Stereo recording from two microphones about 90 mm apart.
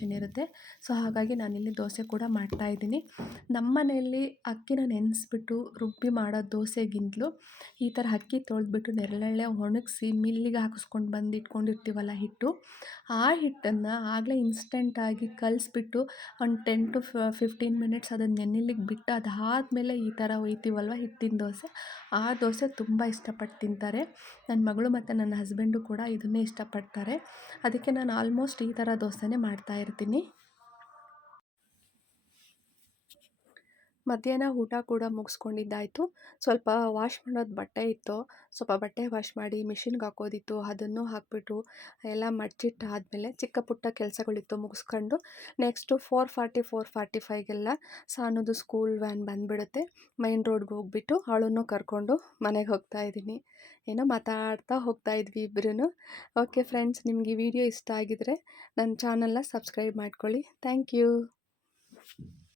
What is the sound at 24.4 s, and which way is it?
A woman's voice, 50° left (ahead or behind).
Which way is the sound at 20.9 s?
50° left (ahead or behind).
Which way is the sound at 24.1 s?
30° left (ahead or behind).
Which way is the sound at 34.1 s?
30° left (ahead or behind).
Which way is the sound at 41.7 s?
35° left (ahead or behind).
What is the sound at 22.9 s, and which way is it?
A woman's voice, 40° left (ahead or behind).